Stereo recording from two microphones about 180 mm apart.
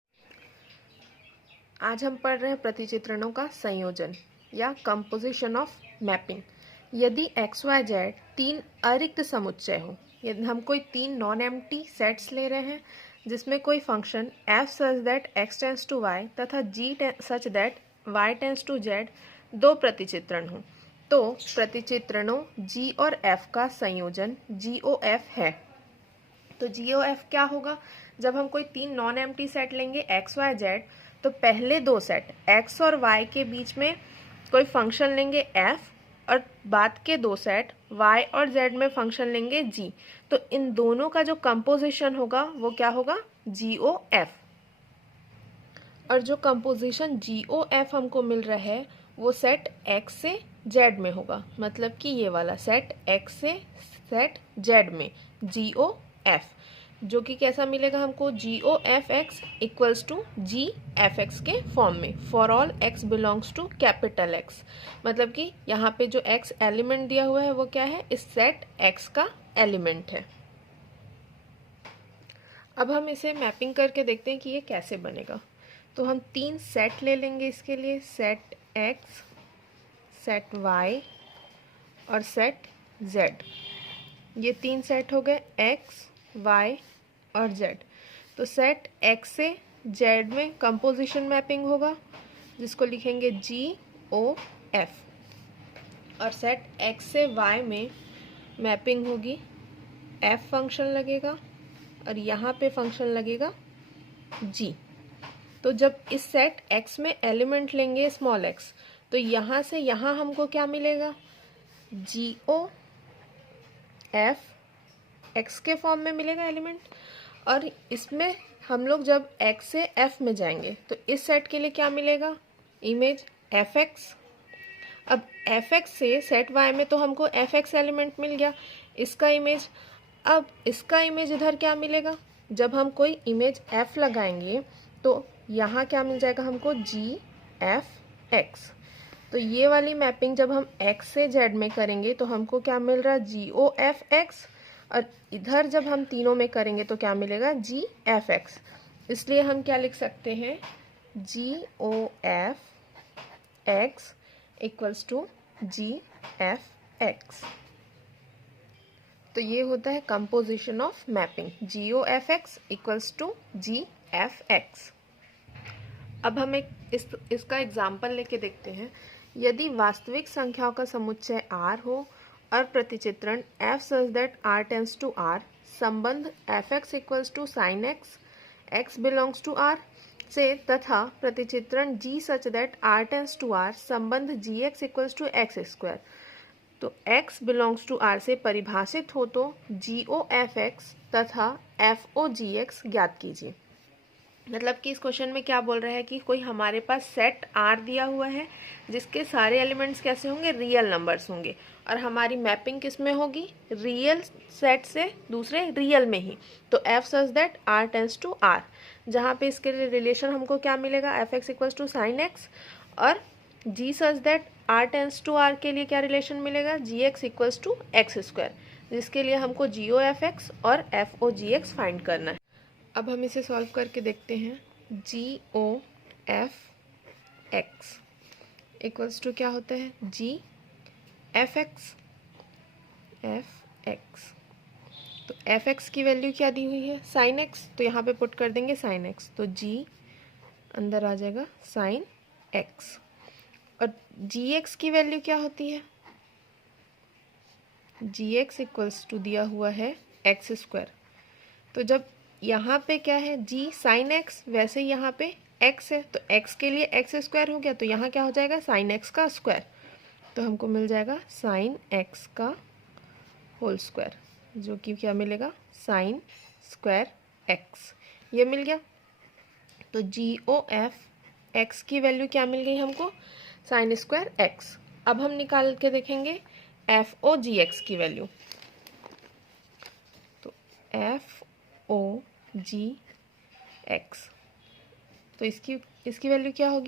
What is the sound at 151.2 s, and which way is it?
A woman's voice, 20° right (ahead or behind).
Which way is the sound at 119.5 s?
25° right (ahead or behind).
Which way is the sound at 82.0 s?
45° right (ahead or behind).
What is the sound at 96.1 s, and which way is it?
A woman's voice, 35° right (ahead or behind).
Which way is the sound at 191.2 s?
20° right (ahead or behind).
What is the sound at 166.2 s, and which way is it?
Speech, 10° right (ahead or behind).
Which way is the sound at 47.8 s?
35° right (ahead or behind).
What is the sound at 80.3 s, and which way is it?
A woman's voice, 45° right (ahead or behind).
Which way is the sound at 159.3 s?
20° right (ahead or behind).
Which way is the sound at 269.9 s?
50° right (ahead or behind).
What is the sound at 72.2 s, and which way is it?
A woman's voice, 20° right (ahead or behind).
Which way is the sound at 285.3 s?
45° right (ahead or behind).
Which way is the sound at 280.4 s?
45° right (ahead or behind).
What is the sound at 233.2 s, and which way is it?
Speech, 50° right (ahead or behind).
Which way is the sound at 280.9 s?
40° right (ahead or behind).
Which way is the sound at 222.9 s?
35° right (ahead or behind).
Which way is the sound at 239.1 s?
45° right (ahead or behind).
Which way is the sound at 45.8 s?
25° right (ahead or behind).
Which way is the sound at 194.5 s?
10° right (ahead or behind).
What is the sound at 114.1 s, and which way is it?
A woman's voice, 20° right (ahead or behind).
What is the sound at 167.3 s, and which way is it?
A woman's voice, 5° right (ahead or behind).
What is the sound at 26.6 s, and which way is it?
A woman's voice, 15° right (ahead or behind).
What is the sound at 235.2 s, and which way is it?
Speech, 50° right (ahead or behind).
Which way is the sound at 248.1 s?
40° right (ahead or behind).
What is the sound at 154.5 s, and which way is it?
Speech, 30° right (ahead or behind).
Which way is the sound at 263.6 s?
50° right (ahead or behind).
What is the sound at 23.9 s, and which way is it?
A woman's voice, 15° right (ahead or behind).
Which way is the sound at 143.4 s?
20° right (ahead or behind).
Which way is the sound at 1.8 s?
20° right (ahead or behind).